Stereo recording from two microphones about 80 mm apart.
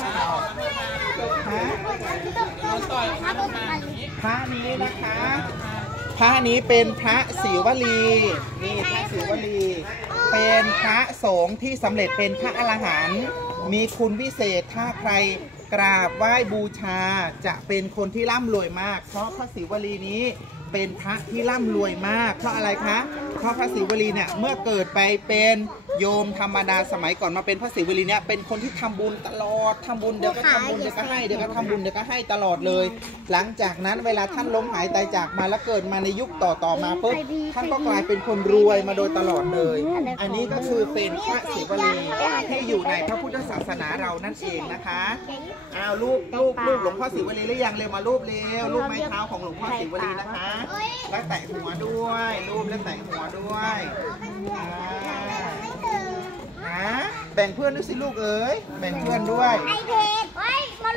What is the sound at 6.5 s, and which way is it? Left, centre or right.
A woman's voice, right.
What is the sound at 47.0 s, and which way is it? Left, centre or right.
Speech, right.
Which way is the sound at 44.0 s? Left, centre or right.
Right.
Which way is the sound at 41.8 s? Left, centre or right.
Centre.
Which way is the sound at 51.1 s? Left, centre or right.
Right.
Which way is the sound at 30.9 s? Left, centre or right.
Right.